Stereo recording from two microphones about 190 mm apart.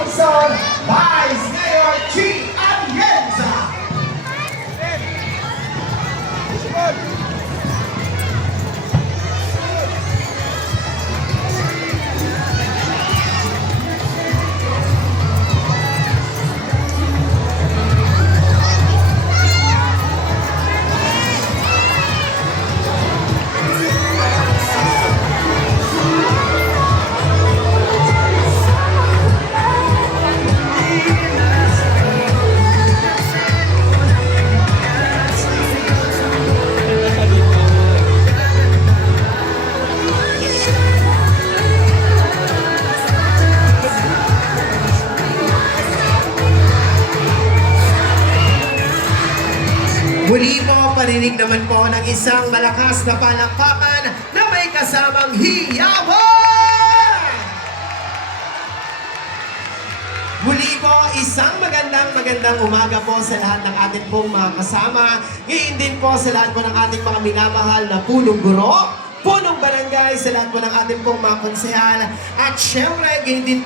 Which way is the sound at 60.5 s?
40° right (ahead or behind).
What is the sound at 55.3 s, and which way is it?
Music, 55° right (ahead or behind).